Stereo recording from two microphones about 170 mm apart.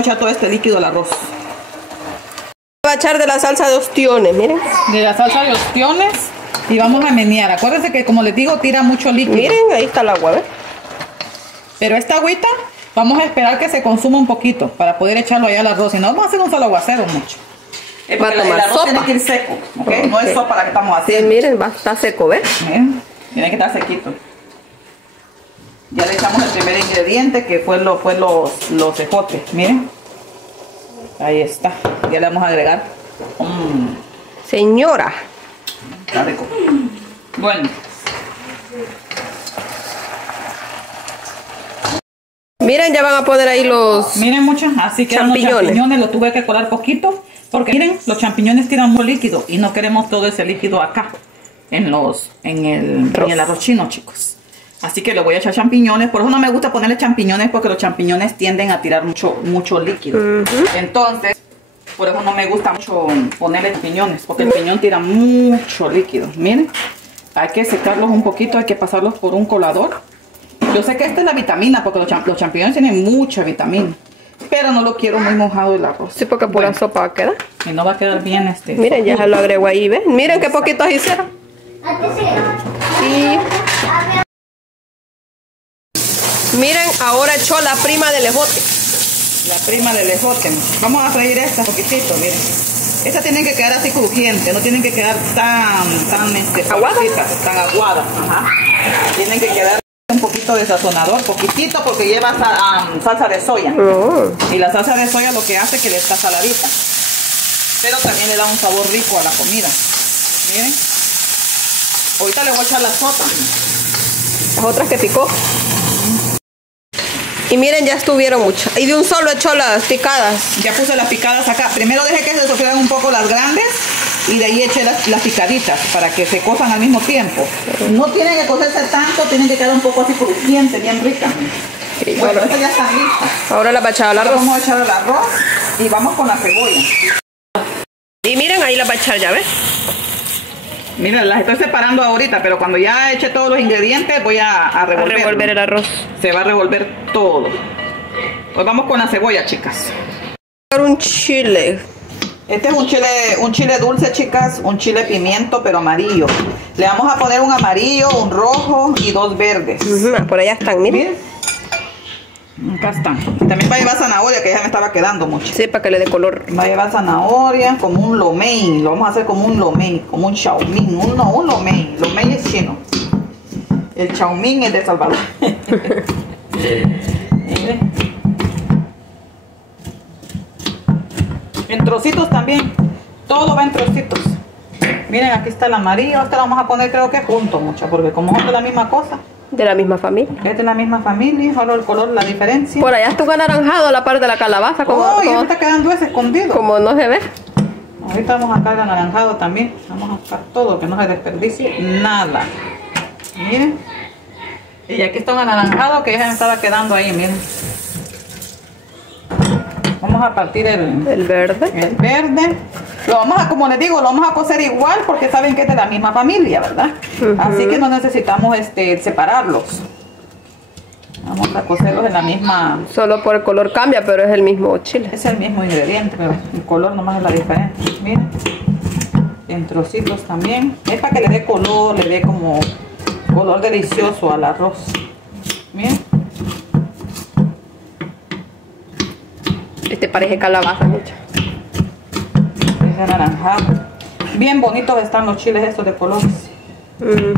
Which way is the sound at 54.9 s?
50° right (ahead or behind).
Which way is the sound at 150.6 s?
10° left (ahead or behind).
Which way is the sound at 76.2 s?
10° right (ahead or behind).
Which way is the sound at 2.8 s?
Centre (ahead or behind).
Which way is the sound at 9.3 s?
5° right (ahead or behind).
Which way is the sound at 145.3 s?
10° left (ahead or behind).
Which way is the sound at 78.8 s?
Centre (ahead or behind).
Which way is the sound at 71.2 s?
50° right (ahead or behind).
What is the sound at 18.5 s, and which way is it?
Speech, 5° right (ahead or behind).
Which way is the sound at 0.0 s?
55° right (ahead or behind).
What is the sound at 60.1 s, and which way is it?
Speech, 15° right (ahead or behind).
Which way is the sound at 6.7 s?
45° right (ahead or behind).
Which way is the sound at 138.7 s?
5° left (ahead or behind).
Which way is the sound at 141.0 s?
90° left.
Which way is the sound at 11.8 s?
45° right (ahead or behind).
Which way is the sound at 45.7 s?
45° right (ahead or behind).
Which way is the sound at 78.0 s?
35° right (ahead or behind).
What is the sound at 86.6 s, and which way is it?
A woman's voice, centre (ahead or behind).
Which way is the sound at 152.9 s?
35° left (ahead or behind).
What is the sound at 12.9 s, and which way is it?
Speech, 35° right (ahead or behind).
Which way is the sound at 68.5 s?
60° right (ahead or behind).